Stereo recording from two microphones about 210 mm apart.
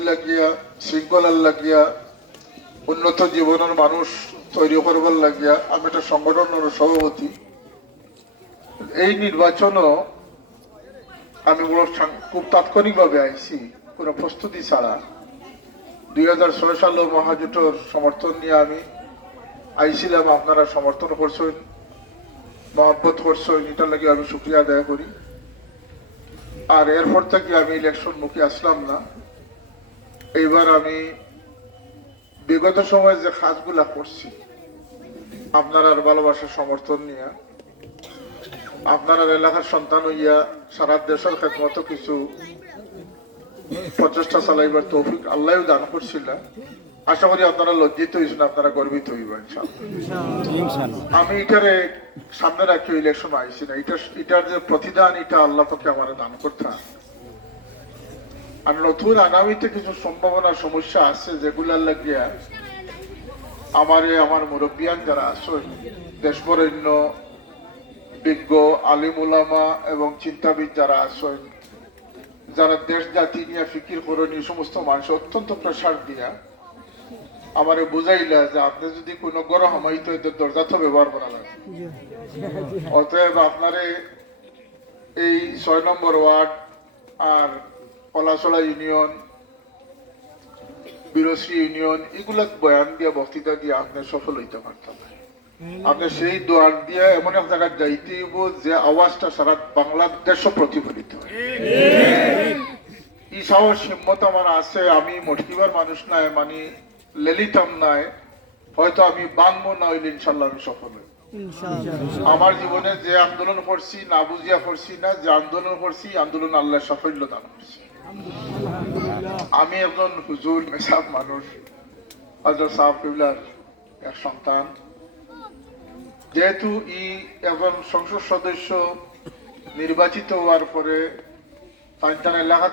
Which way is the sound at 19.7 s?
55° left (ahead or behind).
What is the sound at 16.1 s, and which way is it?
A man's voice, 55° left (ahead or behind).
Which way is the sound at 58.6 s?
55° left (ahead or behind).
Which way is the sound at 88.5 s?
45° left (ahead or behind).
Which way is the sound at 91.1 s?
45° left (ahead or behind).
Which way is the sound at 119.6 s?
45° left (ahead or behind).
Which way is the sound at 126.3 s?
45° left (ahead or behind).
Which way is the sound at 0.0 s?
50° left (ahead or behind).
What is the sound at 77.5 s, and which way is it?
A man's voice, 45° left (ahead or behind).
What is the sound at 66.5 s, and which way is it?
A man's voice, 45° left (ahead or behind).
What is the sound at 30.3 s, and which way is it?
A man's voice, 60° left (ahead or behind).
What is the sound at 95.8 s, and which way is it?
A man's voice, 40° left (ahead or behind).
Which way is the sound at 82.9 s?
45° left (ahead or behind).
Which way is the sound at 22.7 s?
55° left (ahead or behind).